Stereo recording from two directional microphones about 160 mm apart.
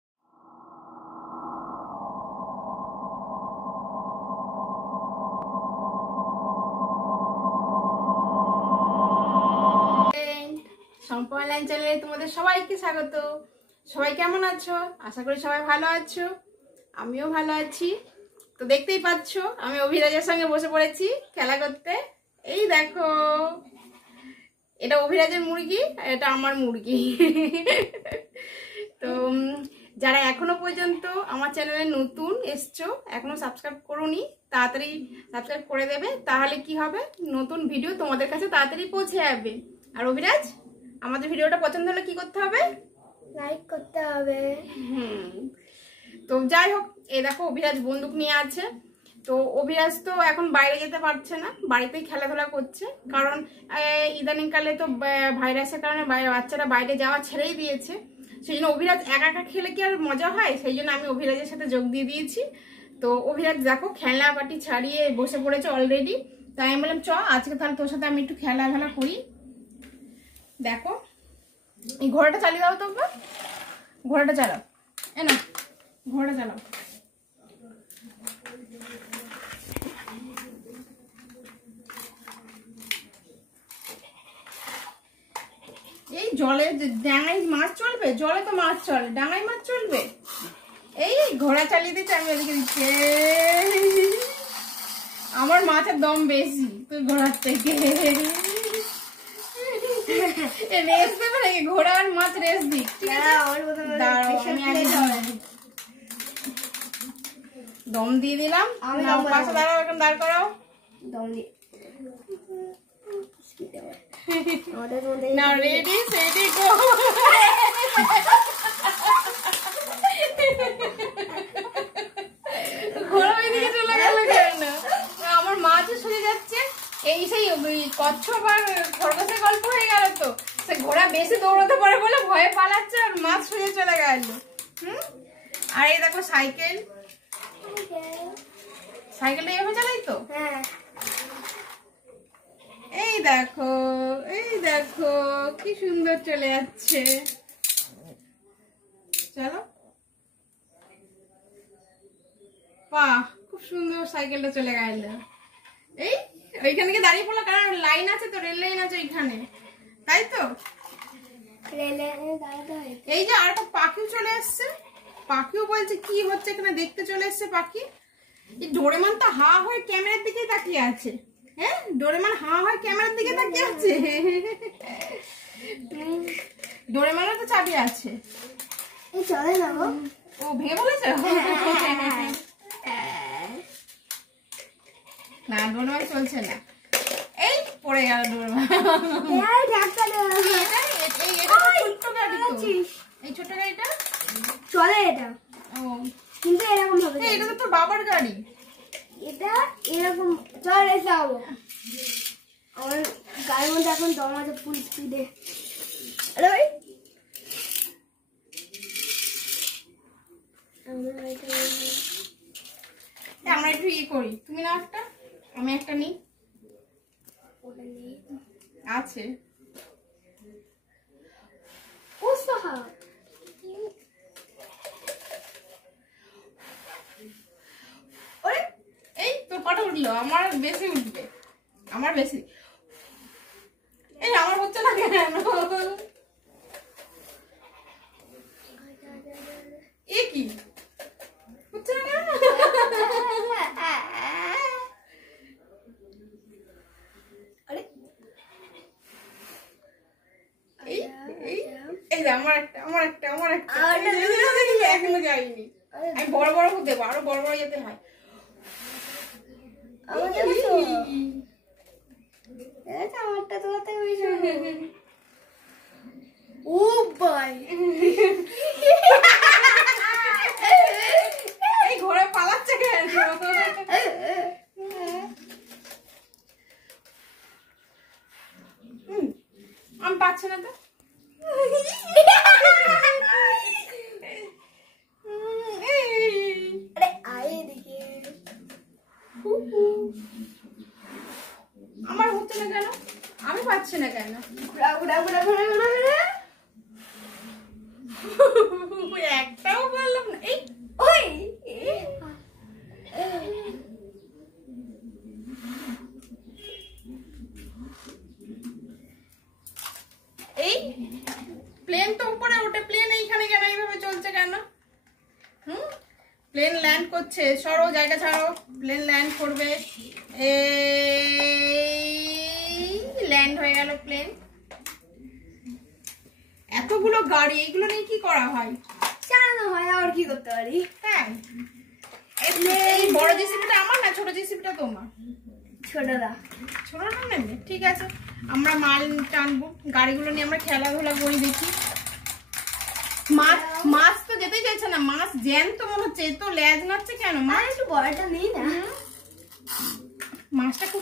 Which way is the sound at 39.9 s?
Centre (ahead or behind).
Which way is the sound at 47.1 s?
5° right (ahead or behind).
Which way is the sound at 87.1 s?
10° right (ahead or behind).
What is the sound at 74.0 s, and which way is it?
A woman's voice, 20° right (ahead or behind).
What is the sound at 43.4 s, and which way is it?
A child's voice, 20° left (ahead or behind).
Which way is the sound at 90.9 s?
20° right (ahead or behind).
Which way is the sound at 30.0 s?
10° right (ahead or behind).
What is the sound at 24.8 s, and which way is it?
Speech, 5° right (ahead or behind).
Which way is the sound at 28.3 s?
10° right (ahead or behind).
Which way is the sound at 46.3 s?
10° right (ahead or behind).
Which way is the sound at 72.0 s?
25° right (ahead or behind).